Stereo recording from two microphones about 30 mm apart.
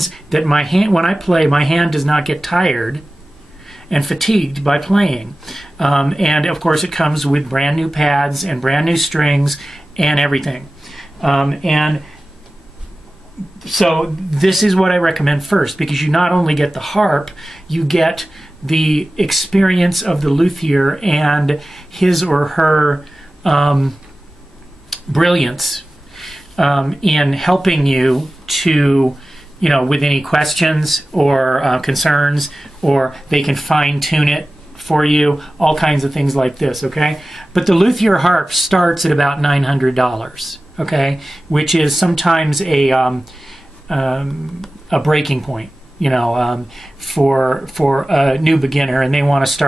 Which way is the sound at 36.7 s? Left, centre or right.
Centre.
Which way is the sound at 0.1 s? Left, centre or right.
Centre.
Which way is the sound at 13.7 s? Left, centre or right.
Centre.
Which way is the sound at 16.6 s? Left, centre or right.
Centre.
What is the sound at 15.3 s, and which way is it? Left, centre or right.
Speech, centre.